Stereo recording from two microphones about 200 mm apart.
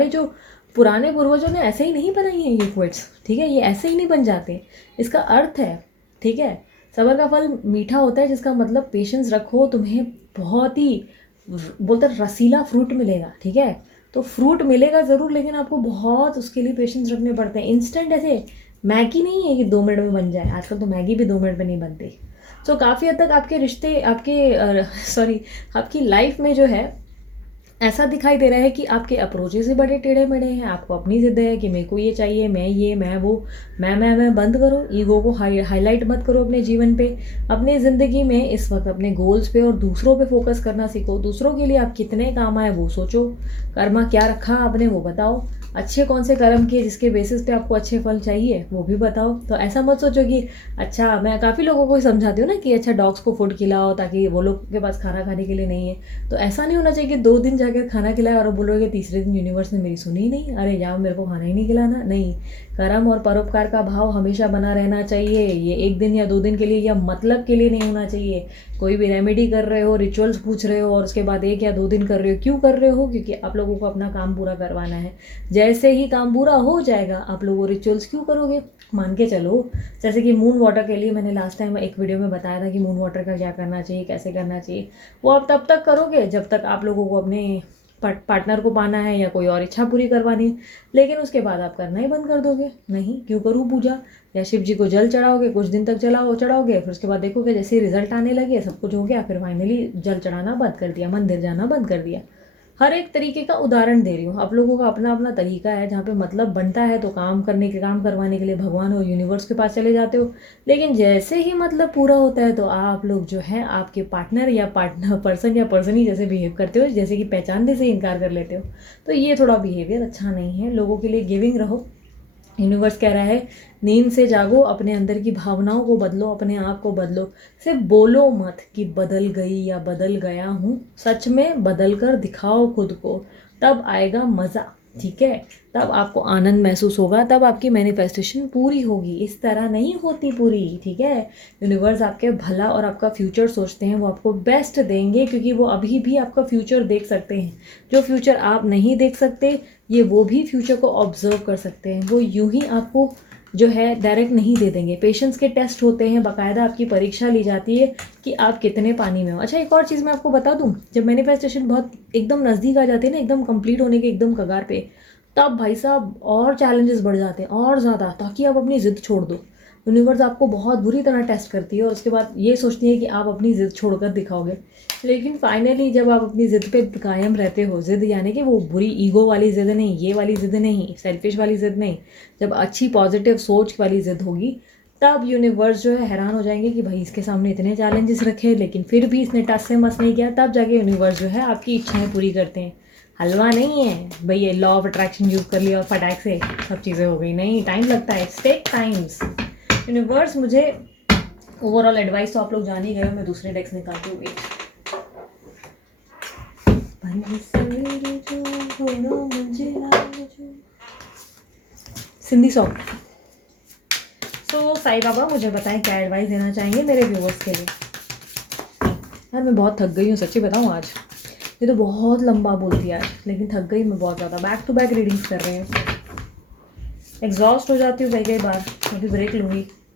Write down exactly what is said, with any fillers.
जो पुराने पूर्वजों ने ऐसे ही नहीं बनाई हैं ये क्विट्स, ठीक है, ये ऐसे ही नहीं बन जाते। इसका अर्थ है, ठीक है, सब्र का फल मीठा होता है, जिसका मतलब पेशेंस रखो, तुम्हें बहुत ही बोलते रसीला फ्रूट मिलेगा, ठीक है। तो फ्रूट मिलेगा ज़रूर, लेकिन आपको बहुत उसके लिए पेशेंस रखने पड़ते हैं। इंस्टेंट ऐसे मैगी नहीं है कि दो मिनट में बन जाए, आजकल तो मैगी भी दो मिनट में नहीं बनती। सो so, काफ़ी हद तक आपके रिश्ते, आपके सॉरी आपकी लाइफ में जो है ऐसा दिखाई दे रहा है कि आपके अप्रोचेस भी बड़े टेढ़े मेढ़े हैं। आपको अपनी ज़िद है कि मेरे को ये चाहिए, मैं ये मैं वो, मैं मैं मैं बंद करो, ईगो को हाई हाईलाइट मत करो अपने जीवन पे, अपने ज़िंदगी में इस वक्त अपने गोल्स पे और दूसरों पे फोकस करना सीखो। दूसरों के लिए आप कितने काम आए वो सोचो, कर्मा क्या रखा आपने वो बताओ, अच्छे कौन से कर्म किए जिसके बेसिस पे आपको अच्छे फल चाहिए वो भी बताओ। तो ऐसा मत सोचो कि अच्छा, मैं काफ़ी लोगों को समझाती हूँ ना कि अच्छा डॉग्स को फूड खिलाओ ताकि वो लोग के पास खाना खाने के लिए नहीं है। तो ऐसा नहीं होना चाहिए कि दो दिन जाकर खाना खिलाया और बोलोगे तीसरे दिन यूनिवर्स ने मेरी सुनी ही नहीं, अरे जाओ मेरे को खाना ही नहीं खिलाना। नहीं, कर्म और परोपकार का भाव हमेशा बना रहना चाहिए। ये एक दिन या दो दिन के लिए या मतलब के लिए नहीं होना चाहिए। कोई भी रेमेडी कर रहे हो, रिचुअल्स पूछ रहे हो और उसके बाद एक या दो दिन कर रहे हो, क्यों कर रहे हो? क्योंकि आप लोगों को अपना काम पूरा करवाना है। जैसे ही काम पूरा हो जाएगा आप लोग वो रिचुअल्स क्यों करोगे? मान के चलो, जैसे कि मून वाटर के लिए मैंने लास्ट टाइम एक वीडियो में बताया था कि मून वाटर का क्या करना चाहिए, कैसे करना चाहिए। वो आप तब तक करोगे जब तक आप लोगों को अपने पार्टनर को पाना है या कोई और इच्छा पूरी करवानी है, लेकिन उसके बाद आप करना ही बंद कर दोगे। नहीं, क्यों करूँ पूजा? या शिव जी को जल चढ़ाओगे, कुछ दिन तक चलाओ चढ़ाओगे, फिर उसके बाद देखोगे जैसे ही रिजल्ट आने लगे, सब कुछ हो गया, फिर फाइनली जल चढ़ाना बंद कर दिया, मंदिर जाना बंद कर दिया। हर एक तरीके का उदाहरण दे रही हूँ। आप लोगों का अपना अपना तरीका है, जहाँ पे मतलब बनता है तो काम करने के काम करवाने के लिए भगवान और यूनिवर्स के पास चले जाते हो, लेकिन जैसे ही मतलब पूरा होता है तो आप लोग जो है आपके पार्टनर या पार्टनर पर्सन या पर्सन ही जैसे बिहेव करते हो, जैसे कि पहचानने से इनकार कर लेते हो। तो ये थोड़ा बिहेवियर अच्छा नहीं है। लोगों के लिए गिविंग रहो। यूनिवर्स कह रहा है नींद से जागो, अपने अंदर की भावनाओं को बदलो, अपने आप को बदलो। सिर्फ बोलो मत कि बदल गई या बदल गया हूँ, सच में बदल कर दिखाओ खुद को, तब आएगा मज़ा, ठीक है? तब आपको आनंद महसूस होगा, तब आपकी मैनिफेस्टेशन पूरी होगी। इस तरह नहीं होती पूरी, ठीक है? यूनिवर्स आपके भला और आपका फ्यूचर सोचते हैं, वो आपको बेस्ट देंगे क्योंकि वो अभी भी आपका फ्यूचर देख सकते हैं। जो फ्यूचर आप नहीं देख सकते, ये वो भी फ्यूचर को ऑब्जर्व कर सकते हैं। वो यूं ही आपको जो है डायरेक्ट नहीं दे देंगे। पेशेंस के टेस्ट होते हैं, बाकायदा आपकी परीक्षा ली जाती है कि आप कितने पानी में हो। अच्छा, एक और चीज़ मैं आपको बता दूं, जब मैनिफेस्टेशन बहुत एकदम नज़दीक आ जाती है ना, एकदम कंप्लीट होने के एकदम कगार पे, तब भाई साहब और चैलेंजेस बढ़ जाते हैं और ज़्यादा, ताकि आप अपनी ज़िद छोड़ दो। यूनिवर्स आपको बहुत बुरी तरह टेस्ट करती है और उसके बाद ये सोचती है कि आप अपनी ज़िद छोड़कर दिखाओगे। लेकिन फाइनली जब आप अपनी ज़िद पे कायम रहते हो, ज़िद यानी कि वो बुरी ईगो वाली ज़िद नहीं, ये वाली ज़िद नहीं, सेल्फिश वाली ज़िद नहीं, जब अच्छी पॉजिटिव सोच वाली ज़िद होगी, तब यूनिवर्स जो है हैरान हो जाएंगे कि भाई इसके सामने इतने चैलेंजेस रखे लेकिन फिर भी इसने टस से मस नहीं किया। तब जाके यूनिवर्स जो है आपकी इच्छाएँ पूरी करते हैं। हलवा नहीं है भाई, ये लॉ ऑफ अट्रैक्शन यूज़ कर लिया और फटाक से सब चीज़ें हो गई। नहीं, टाइम लगता है, टेक टाइम्स। यूनिवर्स मुझे ओवरऑल एडवाइस तो आप लोग जान ही गए, मैं दूसरे डेक्स निकालती हूँ। सिंधी सॉन्ग। तो साईं बाबा मुझे बताएं क्या एडवाइस देना चाहेंगे मेरे व्यूवर्स के लिए। यार मैं बहुत थक गई हूँ, सच्ची बताऊँ, आज ये तो बहुत लंबा बोलती है आज, लेकिन थक गई मैं बहुत ज़्यादा। बैक टू बैक रीडिंग्स कर रही हूँ, एग्जॉस्ट हो जाती हूँ कई कई बार। अभी ब्रेक लूँगी।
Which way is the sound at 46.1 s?
60° left (ahead or behind).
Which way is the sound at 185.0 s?
55° left (ahead or behind).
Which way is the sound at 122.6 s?
55° left (ahead or behind).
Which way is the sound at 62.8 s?
60° left (ahead or behind).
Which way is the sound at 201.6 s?
55° left (ahead or behind).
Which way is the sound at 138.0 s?
55° left (ahead or behind).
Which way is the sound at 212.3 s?
50° left (ahead or behind).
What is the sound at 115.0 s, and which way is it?
A woman's voice, 60° left (ahead or behind).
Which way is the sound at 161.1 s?
55° left (ahead or behind).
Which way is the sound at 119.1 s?
60° left (ahead or behind).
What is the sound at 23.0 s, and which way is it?
Speech, 60° left (ahead or behind).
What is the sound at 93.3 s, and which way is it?
Speech, 60° left (ahead or behind).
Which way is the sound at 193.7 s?
55° left (ahead or behind).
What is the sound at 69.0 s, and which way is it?
Speech, 60° left (ahead or behind).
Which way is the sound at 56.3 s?
60° left (ahead or behind).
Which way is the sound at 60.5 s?
60° left (ahead or behind).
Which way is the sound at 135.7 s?
60° left (ahead or behind).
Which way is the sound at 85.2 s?
55° left (ahead or behind).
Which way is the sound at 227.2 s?
50° left (ahead or behind).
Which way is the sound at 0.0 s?
55° left (ahead or behind).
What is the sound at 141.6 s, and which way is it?
Speech, 55° left (ahead or behind).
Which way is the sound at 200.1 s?
55° left (ahead or behind).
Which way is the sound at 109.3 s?
60° left (ahead or behind).